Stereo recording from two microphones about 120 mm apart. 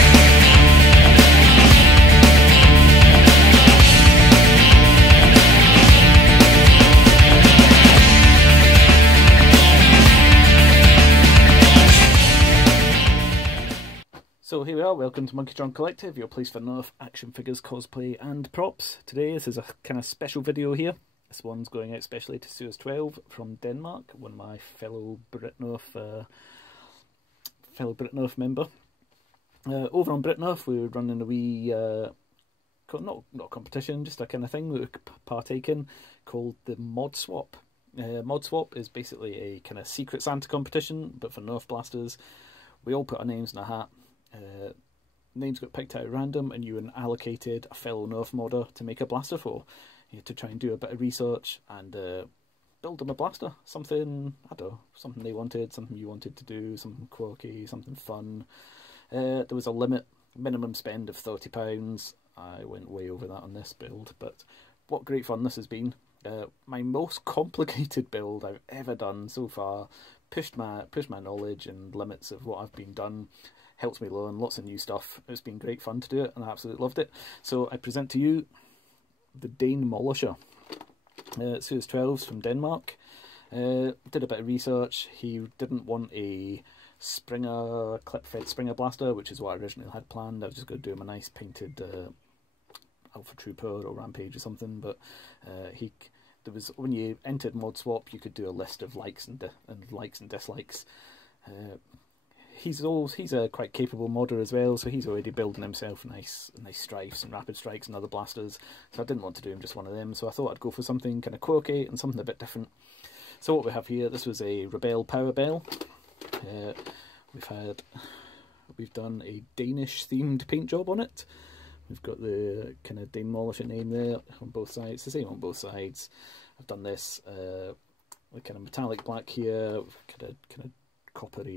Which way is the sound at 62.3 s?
30° left (ahead or behind).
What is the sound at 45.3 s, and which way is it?
Speech, 30° left (ahead or behind).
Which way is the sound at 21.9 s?
20° left (ahead or behind).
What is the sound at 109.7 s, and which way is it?
Speech, 30° left (ahead or behind).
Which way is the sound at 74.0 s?
20° left (ahead or behind).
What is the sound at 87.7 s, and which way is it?
Speech, 25° left (ahead or behind).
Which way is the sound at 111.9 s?
20° left (ahead or behind).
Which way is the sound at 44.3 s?
30° left (ahead or behind).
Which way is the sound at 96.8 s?
30° left (ahead or behind).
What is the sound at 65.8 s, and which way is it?
Speech, 35° left (ahead or behind).